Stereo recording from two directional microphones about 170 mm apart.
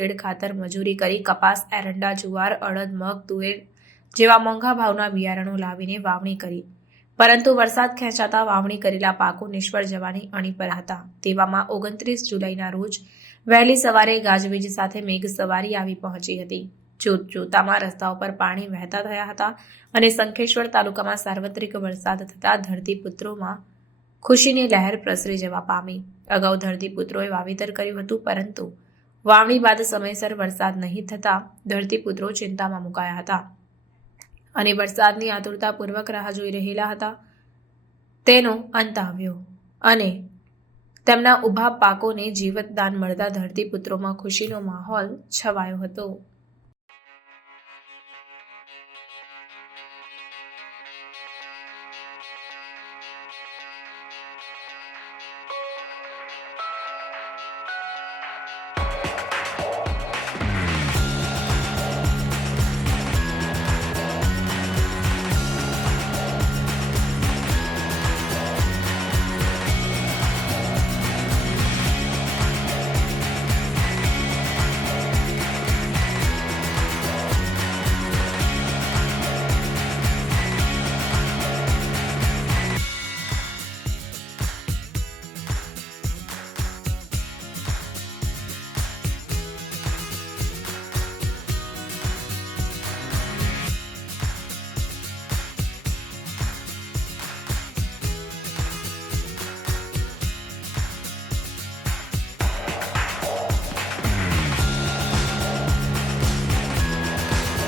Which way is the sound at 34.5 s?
15° right (ahead or behind).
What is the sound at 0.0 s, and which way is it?
A woman's voice, 15° right (ahead or behind).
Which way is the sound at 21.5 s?
15° right (ahead or behind).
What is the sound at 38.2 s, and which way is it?
A woman's voice, 15° right (ahead or behind).